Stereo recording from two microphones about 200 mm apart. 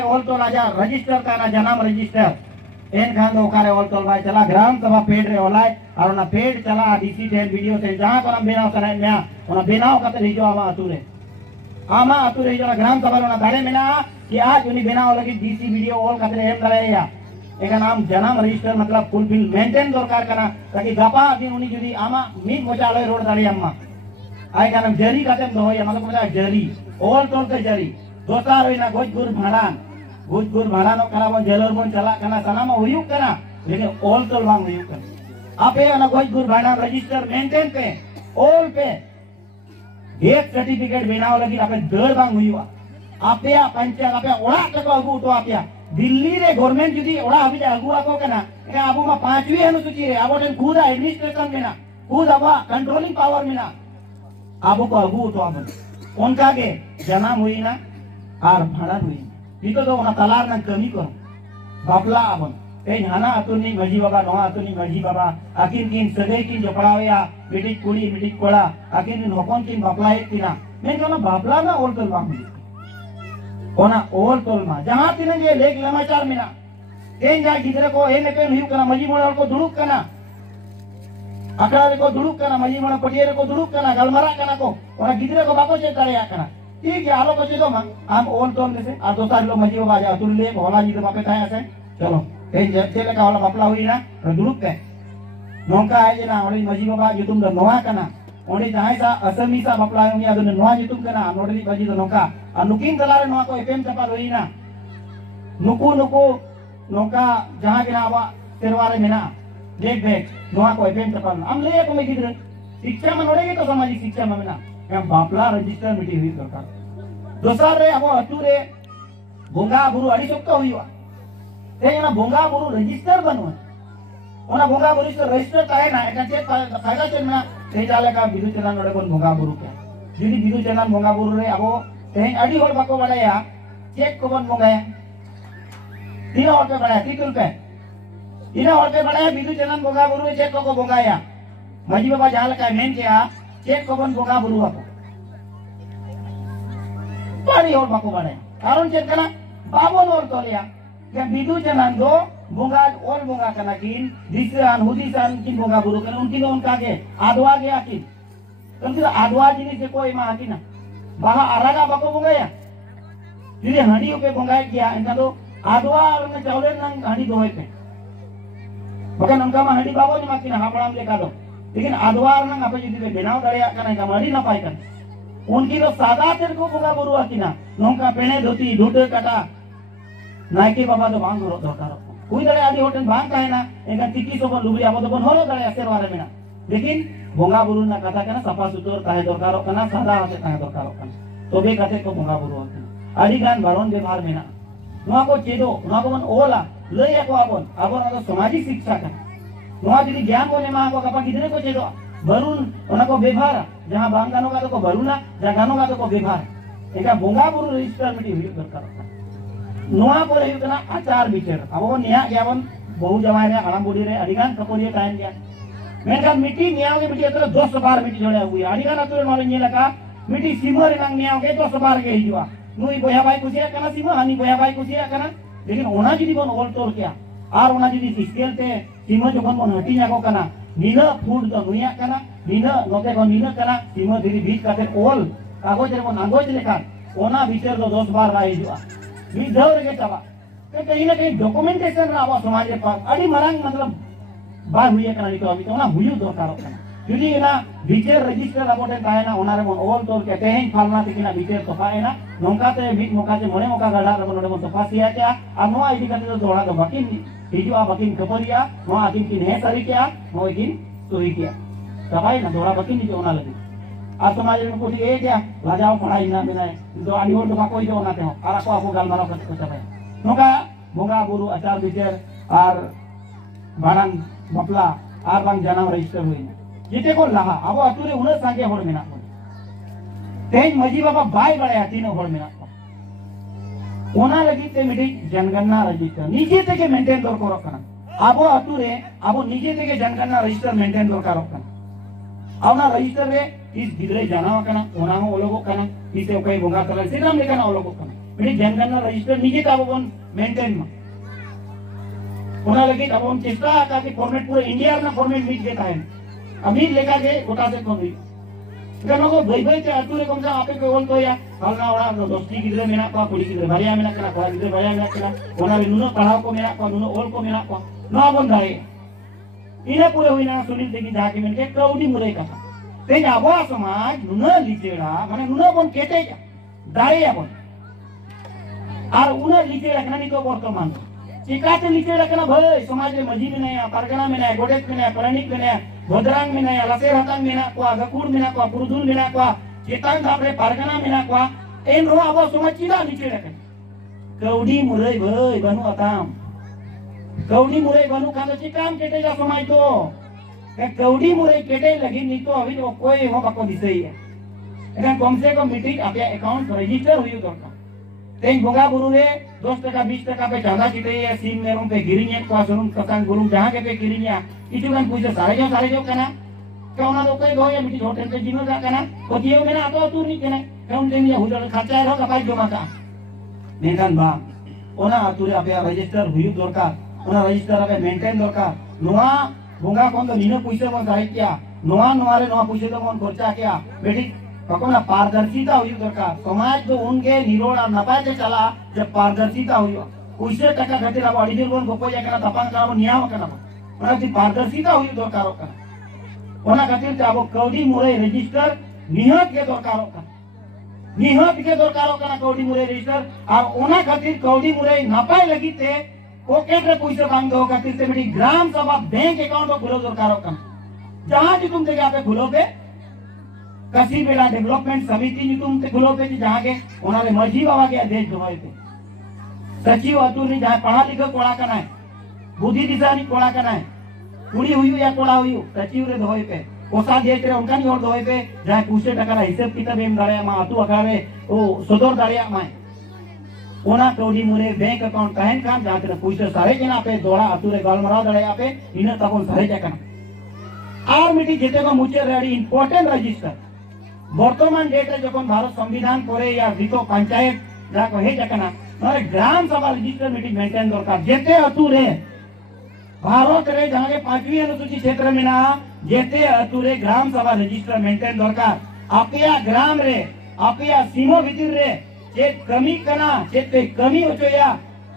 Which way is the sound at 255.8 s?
20° right (ahead or behind).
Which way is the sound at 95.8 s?
20° right (ahead or behind).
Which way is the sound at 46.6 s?
25° right (ahead or behind).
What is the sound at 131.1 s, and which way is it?
A man's voice, 20° right (ahead or behind).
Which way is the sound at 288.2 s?
20° right (ahead or behind).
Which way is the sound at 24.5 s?
20° right (ahead or behind).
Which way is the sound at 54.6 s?
20° right (ahead or behind).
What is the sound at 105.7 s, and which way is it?
A man's voice, 20° right (ahead or behind).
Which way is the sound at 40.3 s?
25° right (ahead or behind).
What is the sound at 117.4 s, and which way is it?
A man's voice, 25° right (ahead or behind).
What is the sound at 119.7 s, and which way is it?
A man's voice, 20° right (ahead or behind).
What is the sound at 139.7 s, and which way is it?
A woman's voice, 20° right (ahead or behind).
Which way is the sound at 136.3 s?
20° right (ahead or behind).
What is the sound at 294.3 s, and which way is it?
A woman's voice, 35° right (ahead or behind).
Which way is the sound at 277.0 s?
20° right (ahead or behind).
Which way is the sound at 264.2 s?
20° right (ahead or behind).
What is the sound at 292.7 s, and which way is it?
A woman's voice, 20° right (ahead or behind).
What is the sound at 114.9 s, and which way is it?
A man's voice, 20° right (ahead or behind).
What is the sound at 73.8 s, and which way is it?
A man's voice, 20° right (ahead or behind).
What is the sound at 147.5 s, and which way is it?
A woman's voice, 20° right (ahead or behind).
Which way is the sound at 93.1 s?
20° right (ahead or behind).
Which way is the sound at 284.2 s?
20° right (ahead or behind).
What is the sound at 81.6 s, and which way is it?
A man's voice, 25° right (ahead or behind).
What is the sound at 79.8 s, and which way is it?
A man's voice, 20° right (ahead or behind).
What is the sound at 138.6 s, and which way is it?
A man's voice, 20° right (ahead or behind).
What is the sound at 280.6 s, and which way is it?
A woman's voice, 20° right (ahead or behind).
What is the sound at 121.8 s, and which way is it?
A man's voice, 20° right (ahead or behind).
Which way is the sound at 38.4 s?
20° right (ahead or behind).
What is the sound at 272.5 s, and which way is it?
Speech, 20° right (ahead or behind).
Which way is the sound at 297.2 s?
35° right (ahead or behind).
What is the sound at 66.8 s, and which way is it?
A man's voice, 25° right (ahead or behind).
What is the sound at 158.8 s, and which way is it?
A woman's voice, 20° right (ahead or behind).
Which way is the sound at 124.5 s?
20° right (ahead or behind).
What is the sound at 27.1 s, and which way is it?
A man's voice, 20° right (ahead or behind).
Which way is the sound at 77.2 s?
20° right (ahead or behind).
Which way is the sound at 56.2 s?
25° right (ahead or behind).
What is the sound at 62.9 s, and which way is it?
A man's voice, 25° right (ahead or behind).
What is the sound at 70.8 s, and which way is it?
A man's voice, 20° right (ahead or behind).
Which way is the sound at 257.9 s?
20° right (ahead or behind).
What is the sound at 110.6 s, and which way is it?
A man's voice, 20° right (ahead or behind).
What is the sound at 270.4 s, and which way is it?
Speech, 20° right (ahead or behind).